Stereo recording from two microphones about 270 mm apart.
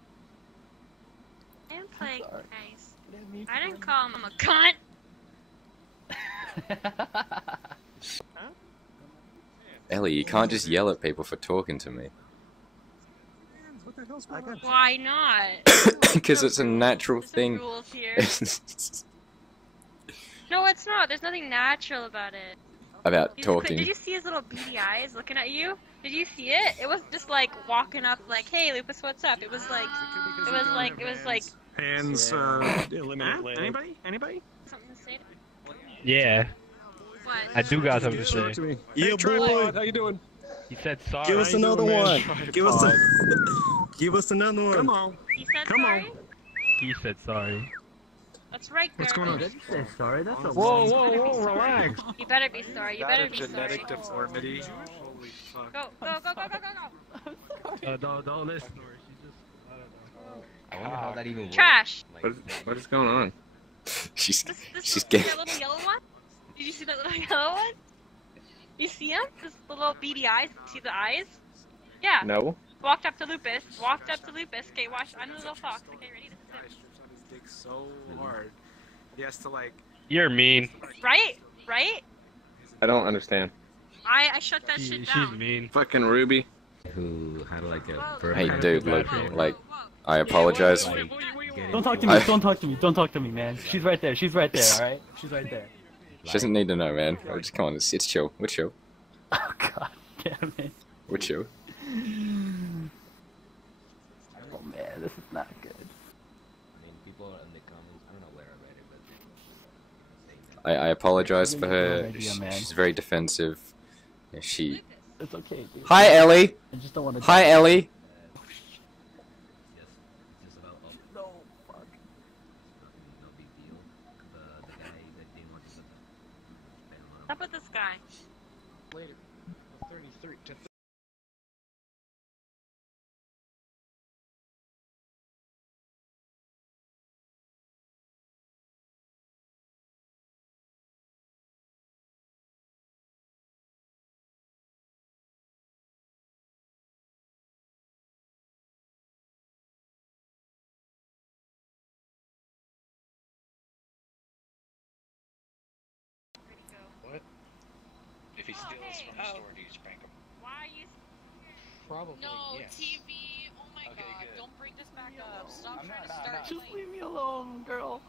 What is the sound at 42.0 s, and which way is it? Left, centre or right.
Speech, left.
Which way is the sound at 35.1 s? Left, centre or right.
Centre.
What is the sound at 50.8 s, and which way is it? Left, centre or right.
Speech, left.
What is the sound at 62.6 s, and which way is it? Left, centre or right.
Speech, right.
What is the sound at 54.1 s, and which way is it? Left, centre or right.
Speech, left.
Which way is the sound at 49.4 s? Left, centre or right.
Left.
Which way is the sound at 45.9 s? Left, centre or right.
Centre.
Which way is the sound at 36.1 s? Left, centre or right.
Right.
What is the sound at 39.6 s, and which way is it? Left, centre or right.
A man's voice, left.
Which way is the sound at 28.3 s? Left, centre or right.
Centre.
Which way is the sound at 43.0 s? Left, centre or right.
Left.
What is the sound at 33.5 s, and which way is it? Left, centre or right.
Speech, right.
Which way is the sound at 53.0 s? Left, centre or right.
Centre.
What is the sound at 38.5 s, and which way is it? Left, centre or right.
Speech, left.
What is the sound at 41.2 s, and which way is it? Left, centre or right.
Speech, left.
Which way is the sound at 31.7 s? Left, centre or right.
Right.